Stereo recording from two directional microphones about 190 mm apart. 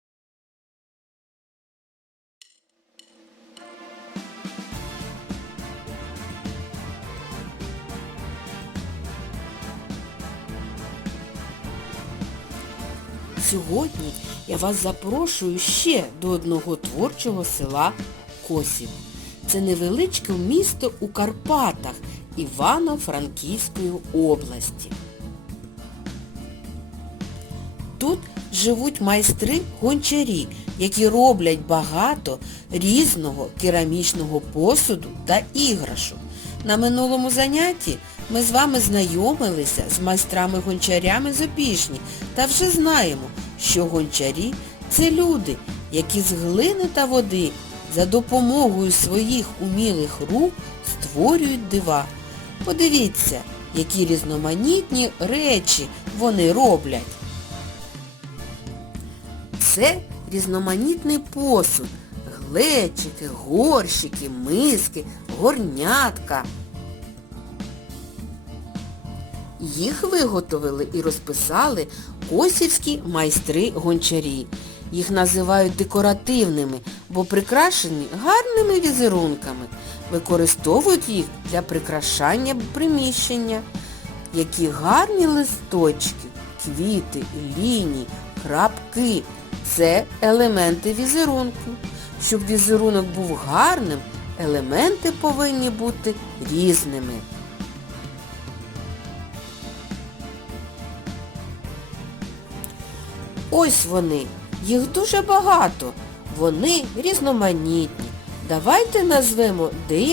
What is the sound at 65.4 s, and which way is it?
Speech, 15° left (ahead or behind).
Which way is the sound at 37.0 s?
25° left (ahead or behind).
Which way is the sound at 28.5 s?
30° left (ahead or behind).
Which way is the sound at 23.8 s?
Centre (ahead or behind).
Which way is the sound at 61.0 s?
15° left (ahead or behind).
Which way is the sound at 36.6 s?
35° left (ahead or behind).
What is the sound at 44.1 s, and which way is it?
Speech, 30° left (ahead or behind).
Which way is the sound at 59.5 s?
Centre (ahead or behind).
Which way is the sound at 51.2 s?
25° left (ahead or behind).